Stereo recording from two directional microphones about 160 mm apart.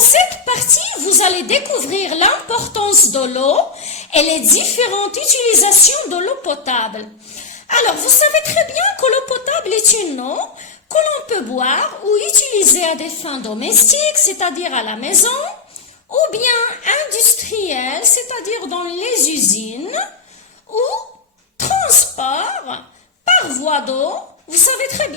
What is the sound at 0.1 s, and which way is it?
A woman's voice, 45° left (ahead or behind).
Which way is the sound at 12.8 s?
45° left (ahead or behind).